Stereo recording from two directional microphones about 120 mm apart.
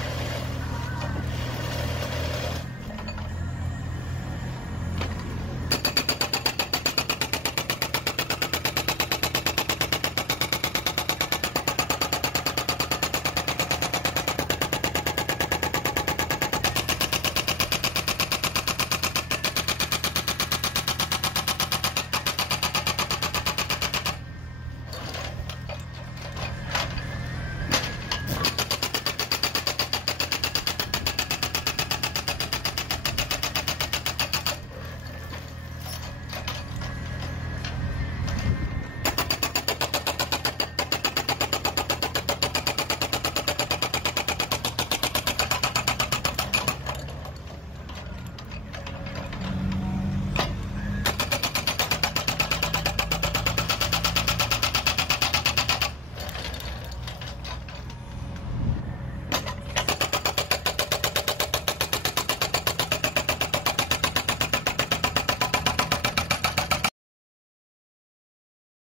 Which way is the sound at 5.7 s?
15° left (ahead or behind).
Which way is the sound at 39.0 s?
15° left (ahead or behind).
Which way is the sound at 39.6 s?
15° left (ahead or behind).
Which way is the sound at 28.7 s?
15° left (ahead or behind).